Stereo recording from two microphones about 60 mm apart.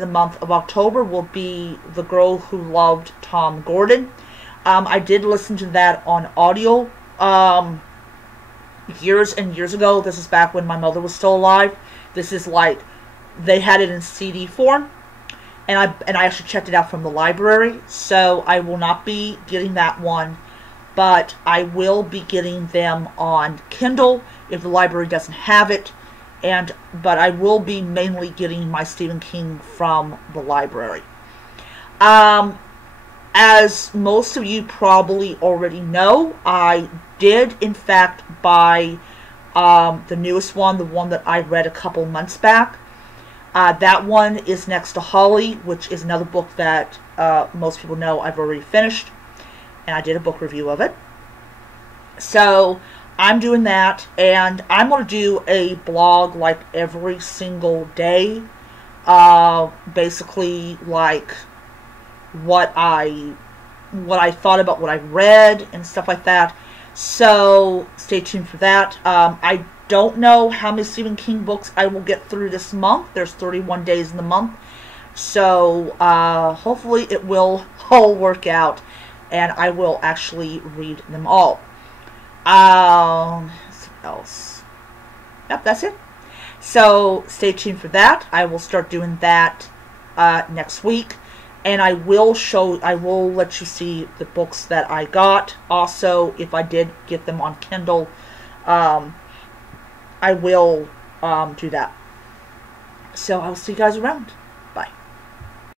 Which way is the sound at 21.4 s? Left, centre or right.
Left.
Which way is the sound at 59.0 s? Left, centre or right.
Left.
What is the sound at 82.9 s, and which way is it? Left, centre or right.
A man's voice, left.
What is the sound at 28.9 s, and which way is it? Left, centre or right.
Speech, left.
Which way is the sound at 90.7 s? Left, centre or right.
Left.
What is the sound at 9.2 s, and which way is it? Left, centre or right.
Speech, left.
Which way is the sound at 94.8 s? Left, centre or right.
Left.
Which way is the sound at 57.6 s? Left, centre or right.
Left.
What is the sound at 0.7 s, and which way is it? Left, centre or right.
Speech, left.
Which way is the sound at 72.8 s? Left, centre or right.
Left.